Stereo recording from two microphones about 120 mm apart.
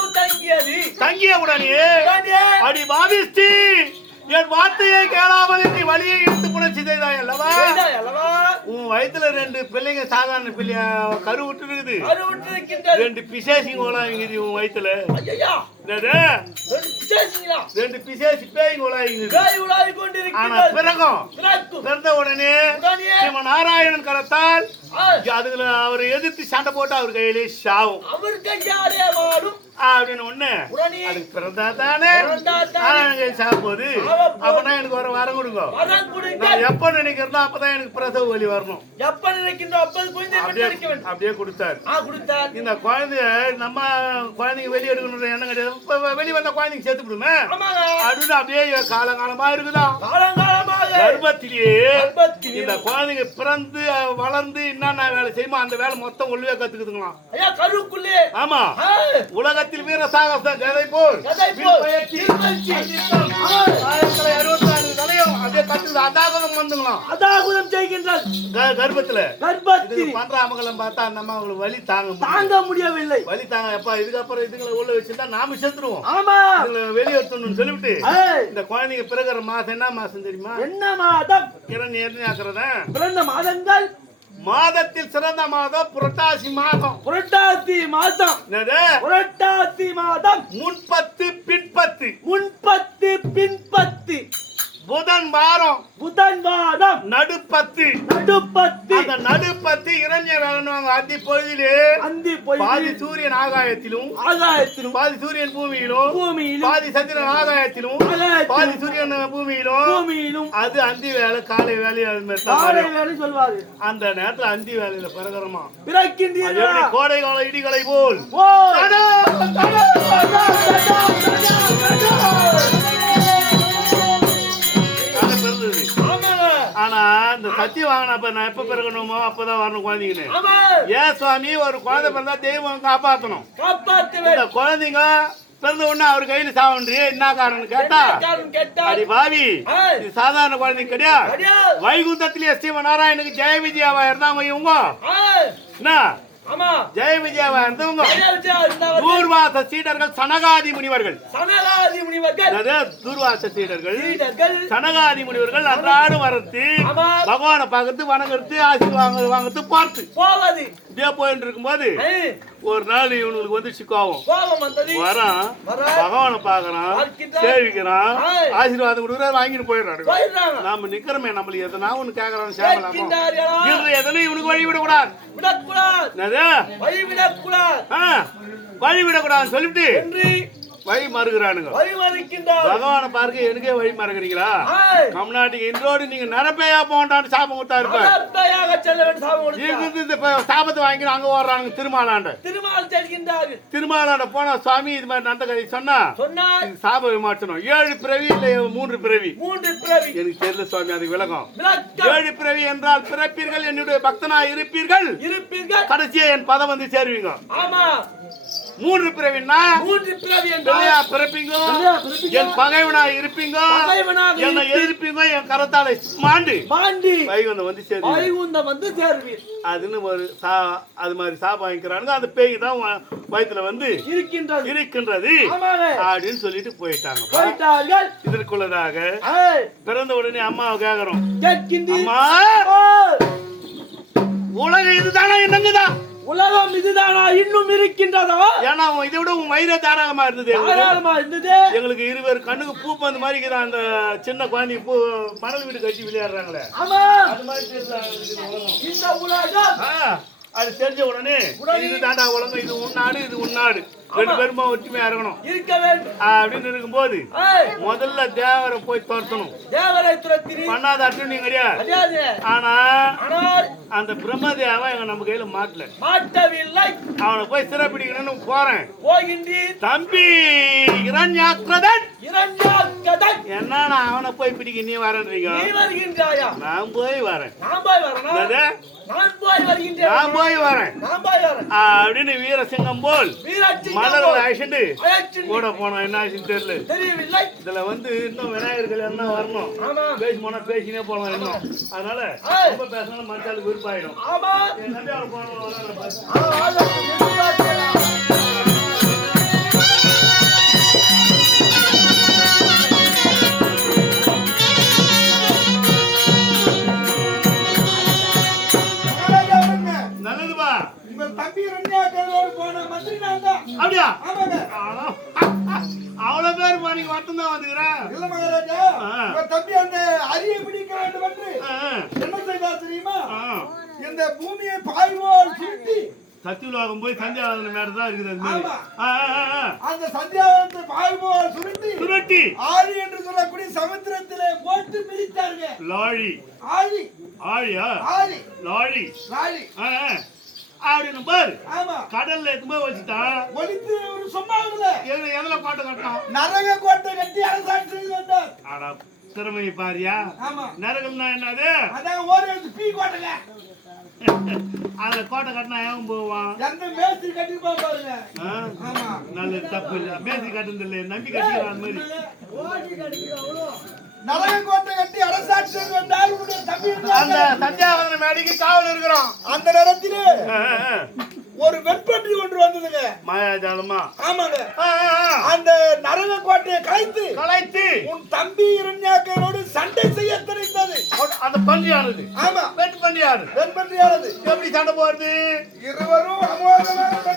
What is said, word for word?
தங்கியது. தங்கிய உடனே அடி பாவிஸ்தி என் வார்த்தையை கேளாமல் நீ வழியை எடுத்து புணர்ச்சி செய்தாய் அல்லவா? உன் வயிற்றுல ரெண்டு பிள்ளைங்க சாதாரண பிள்ளைய கரு விட்டு இருக்குது. ரெண்டு பிசேசிங்க ஓலாங்குது உன் வயிற்றுல. ரெண்டு பிசேசி பேய் ஓலாங்குது. ஆனா பிறகும் பிறந்த உடனே நாராயணன் கரத்தால் அதுல அவரை எதிர்த்து சண்டை போட்டு அவர் கையிலே சாவும். அப்படின்னு ஒண்ணு அதுக்கு பிறந்தா தானே சாப்பிடும்போது அப்பதான் எனக்கு வர வரம் கொடுங்க. நான் எப்ப நினைக்கிறதோ அப்பதான் எனக்கு பிரசவ வலி வரணும். எப்ப நினைக்கிறோம் அப்படியே கொடுத்தாரு. இந்த குழந்தைய நம்ம குழந்தைங்க வெளியே எடுக்கணும் என்ன கிடையாது. வெளியே வந்த குழந்தைங்க சேர்த்து விடுமே அப்படின்னு அப்படியே காலங்காலமா இருக்குதா. கர்ப்பத்திலேயே இந்த குழந்தைங்க பிறந்து வளர்ந்து என்னென்ன வேலை செய்யுமோ அந்த வேலை மொத்தம் ஒழுவே கத்துக்குதுங்களாம். ஆமா உலகத்தில் வீர சாகச கதை போல் கர்ப்பத்துல பண்ற அமங்கலம் பார்த்தா அந்த அம்மா வலி தாங்க தாங்க முடியவில்லை. வலி தாங்க எப்ப இதுக்கப்புறம் இதுங்களை உள்ள வச்சுட்டா நாம செத்துருவோம். வெளியேற்றணும்னு சொல்லிவிட்டு இந்த குழந்தைங்க பிறகுற மாசம் என்ன மாசம் தெரியுமா? என்ன மாதம்? பிறந்த மாதங்கள் மாதத்தில் சிறந்த மாதம் புரட்டாசி மாதம். புரட்டாசி மாதம் புரட்டாசி மாதம் முன்பத்து பின்பத்து முன்பத்து பின்பத்து புதன் வாரம் புதன் வாரம் நடுப்பத்து நடுப்பத்து அந்த நடுப்பத்து இறஞ்ச வேலைன்னு அந்தி பொழுதிலே அந்தி பாதி சூரியன் ஆகாயத்திலும் ஆகாயத்திலும் பாதி சூரியன் பூமியிலும் பூமியிலும் பாதி சந்திரன் ஆகாயத்திலும் பாதி சூரியன் பூமியிலும் பூமியிலும் அது அந்தி வேலை காலை வேலை காலை வேலை சொல்வாரு. அந்த நேரத்துல அந்தி வேலையில பிறகுறமா பிறக்கின்ற கோடை கால இடிகளை போல் ஆனா இந்த சத்தி வாங்கினப்ப நான் எப்ப பிறக்கணுமோ அப்பதான் வரணும் குழந்தைங்க. ஏன் சுவாமி ஒரு குழந்தை பிறந்தா தெய்வம் காப்பாற்றணும். இந்த குழந்தைங்க பிறந்த உடனே அவர் கையில சாவன்றியே என்ன காரணம் கேட்டா அடி பாவி இது சாதாரண குழந்தைங்க கிடையாது. வைகுந்தத்திலேயே ஸ்ரீமன் நாராயணுக்கு ஜெய விஜயாவா இருந்தாங்க இவங்க. என்ன ஜெய விஜயாவா இருந்தவங்க தூர்வாச சீடர்கள் சனகாதி முனிவர்கள். சனகாதி முனிவர்கள் தூர்வாச சீடர்கள் சனகாதி முனிவர்கள் அன்றாடு வரத்து பகவானை பார்க்கறது வணங்குறது ஆசீர்வாங்க வாங்கறது பார்த்து போவாது. இப்படியே போயிட்டு இருக்கும்போது ஒரு நாள் இவனுக்கு வந்து சிக்காவும் வரான் பகவானை பாக்குறான் சேவிக்கிறான் ஆசீர்வாதம் கொடுக்குறாரு வாங்கிட்டு போயிடுறான். நாம நிக்கிறோமே நம்மளுக்கு எதனா ஒண்ணு கேக்குறான் சேவலாம் எதனா இவனுக்கு வழி விடக்கூடாது வழி விடக்கூடாதுன்னு சொல்லிட்டு வழி மறுக்கிறானுங்க. பகவானை பார்க்க எனக்கே வழி மறுக்கிறீங்களா? தமிழ்நாட்டுக்கு இன்றோடு நீங்க நரப்பையா போண்டான்னு சாபம் கொடுத்தா இருப்பாரு. சாபத்தை வாங்கி அங்க ஓடுறாங்க திருமாலாண்ட திருமாலாண்ட போனா சுவாமி இது மாதிரி நடந்த கதை சொன்னா சாப விமாற்றணும். ஏழு பிறவி இல்ல மூன்று பிறவி எனக்கு தெரியல சுவாமி அதுக்கு விளக்கம். ஏழு பிறவி என்றால் பிறப்பீர்கள் என்னுடைய பக்தனா இருப்பீர்கள் இருப்பீர்கள் கடைசியா என் பதம் வந்து சேருவீங்க. மூன்று பிறவினா மூன்று பிறவி என்றால் பிறப்பீங்க என் பகைவனா இருப்பீங்க என்னை எதிர்ப்பீங்க என் கரத்தாலை மாண்டு மாண்டு வைகுண்டம் வந்து சேரு வைகுண்டம் வந்து சேருவீர் அதுன்னு ஒரு சா அது மாதிரி சாபம் வாங்கிக்கிறானுங்க அந்த பேய் தான் வயித்துல வந்து இருக்கின்றது இருக்கின்றது அப்படின்னு சொல்லிட்டு போயிட்டாங்க போயிட்டார்கள் இதற்குள்ளதாக பிறந்த உடனே அம்மாவை கேக்குறோம் அம்மா உலகம் இதுதானா என்னங்கதான் உலகம் இதுதானா இன்னும் இருக்கின்றதா ஏன்னா இதை விட உன் வயிறு தாராளமா இருந்தது தாராளமா இருந்தது எங்களுக்கு இருவர் கண்ணுக்கு பூ பந்து மாதிரி இருக்குதான் அந்த சின்ன குழந்தை பூ மணல் வீடு கட்டி விளையாடுறாங்களே ஆமா அது மாதிரி இந்த உலகம் அது தெரிஞ்ச உடனே இது தாண்டா உலகம் இது உன்னாடு இது உன்னாடு ரெண்டு பேருமா ஒற்றுமையா இருக்கணும் இருக்க வேண்டும் அப்படின்னு இருக்கும்போது முதல்ல தேவரை போய் துரத்தணும் தேவரை துரத்தி பண்ணாத அட்டுனீங்க கிடையாது ஆனா அந்த பிரம்மதேவா எங்க நம்ம கையில மாட்டல மாட்டவில்லை அவனை போய் சிறப்பிடிக்கணும்னு போறேன் போகின்றீர் தம்பி இரண்யாக்ரதன் இரண்யாக்ரதன் என்ன நான் அவனை போய் பிடிக்க நீ வரேன்றீங்க நீ வருகின்றாயா நான் போய் வரேன் நான் போய் வரேன் நான் போய் வருகின்றேன் நான் போய் வரேன் நான் போய் வரேன் அப்படின்னு வீரசிங்கம் போல் மலர் ஆயிட்டு கூட போனோம் என்ன ஆச்சுன்னு தெரியல தெரியவில்லை இதுல வந்து இன்னும் விநாயகர்கள் என்ன வரணும் பேசி போனா பேசினே போலாம் இன்னும் அதனால ரொம்ப பேசணும் மனுஷாளுக்கு விருப்பாயிடும் என் நம்பி அவர் போனோம் அப்படியா அவ்வளவு பேர் நீங்க மட்டும் தான் வந்துக்கிறேன் இல்ல மகாராஜா தம்பி அந்த அரியை பிடிக்க வேண்டும் என்று என்ன செய்தார் தெரியுமா இந்த பூமியை பாய்வோல் சுட்டி சத்தியுலோகம் போய் சந்தியாவதன மேல தான் இருக்குது அந்த சந்தியாவதனத்தை பாய்வோல் சுருட்டி சுருட்டி ஆழி என்று சொல்லக்கூடிய சமுத்திரத்திலே போட்டு மிதித்தார்கள் லாழி ஆழி ஆழியா ஆழி லாழி லாழி அப்படின்னு பாரு கடல்ல எதுமே வச்சுட்டான் ஒலித்து ஒரு சும்மா இல்ல எதுல கோட்டை கட்டணும் நரக கோட்டை கட்டி அரசாட்சி செய்து வந்தார் ஆனா திறமை பாரியா நரகம்னா என்னது அதான் ஒரு பீ கோட்டைங்க அந்த கோட்டை கட்டினா ஏன் போவான் எந்த மேஸ்திரி கட்டி பாருங்க ஆமா நல்ல தப்பு இல்ல மேஸ்திரி கட்டுறது இல்ல நம்பி கட்டிக்கிற அந்த மாதிரி ஓடி கட்டிக்கிற அவ்வளோ நரக கோட்டை கட்டி அரசாட்சி செய்து வந்தார் உங்களுடைய தம்பி அந்த சந்தியாவதன மேடைக்கு காவல் இருக்கிறோம் அந்த நேரத்திலே ஒரு வெண்பன்றி ஒன்று வந்ததுங்க மாயாஜாலமா ஆமாங்க அந்த நரக கோட்டையை கலைத்து கலைத்து உன் தம்பி இரண்யாக்கரோடு சண்டை செய்ய தெரிந்தது அந்த பன்றியானது ஆமா வெண் பன்றியானது வெண் பன்றியானது எப்படி சண்டை போறது இருவரும் அமோகமான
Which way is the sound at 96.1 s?
20° right (ahead or behind).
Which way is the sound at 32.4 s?
40° left (ahead or behind).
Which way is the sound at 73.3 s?
30° left (ahead or behind).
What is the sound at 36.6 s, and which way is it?
A man's voice, 20° left (ahead or behind).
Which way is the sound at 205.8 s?
15° right (ahead or behind).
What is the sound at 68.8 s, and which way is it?
A man's voice, 25° left (ahead or behind).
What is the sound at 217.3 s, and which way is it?
Speech, 5° right (ahead or behind).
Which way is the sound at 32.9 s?
20° left (ahead or behind).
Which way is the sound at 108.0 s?
20° right (ahead or behind).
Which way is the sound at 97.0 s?
20° left (ahead or behind).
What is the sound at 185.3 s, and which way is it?
A man's voice, 10° right (ahead or behind).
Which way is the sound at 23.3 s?
10° left (ahead or behind).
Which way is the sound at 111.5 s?
30° left (ahead or behind).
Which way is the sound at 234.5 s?
5° left (ahead or behind).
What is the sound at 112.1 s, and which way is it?
Speech, 15° left (ahead or behind).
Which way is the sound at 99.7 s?
30° left (ahead or behind).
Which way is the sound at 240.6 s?
45° right (ahead or behind).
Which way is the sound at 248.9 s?
15° left (ahead or behind).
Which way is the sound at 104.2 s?
20° right (ahead or behind).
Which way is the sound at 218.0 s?
40° right (ahead or behind).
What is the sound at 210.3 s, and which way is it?
A man's voice, 50° left (ahead or behind).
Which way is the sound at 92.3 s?
15° right (ahead or behind).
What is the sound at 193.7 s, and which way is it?
A man's voice, 10° left (ahead or behind).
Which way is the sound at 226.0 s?
Centre (ahead or behind).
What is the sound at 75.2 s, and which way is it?
A man's voice, 40° left (ahead or behind).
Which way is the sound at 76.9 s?
20° left (ahead or behind).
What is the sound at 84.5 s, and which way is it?
Speech, 25° left (ahead or behind).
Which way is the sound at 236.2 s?
35° right (ahead or behind).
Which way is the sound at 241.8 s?
10° right (ahead or behind).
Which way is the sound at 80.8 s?
20° right (ahead or behind).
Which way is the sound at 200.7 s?
15° right (ahead or behind).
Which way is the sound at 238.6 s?
5° right (ahead or behind).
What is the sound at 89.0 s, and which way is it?
A man's voice, 15° right (ahead or behind).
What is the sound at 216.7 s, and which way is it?
Speech, 40° right (ahead or behind).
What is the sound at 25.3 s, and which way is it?
Speech, centre (ahead or behind).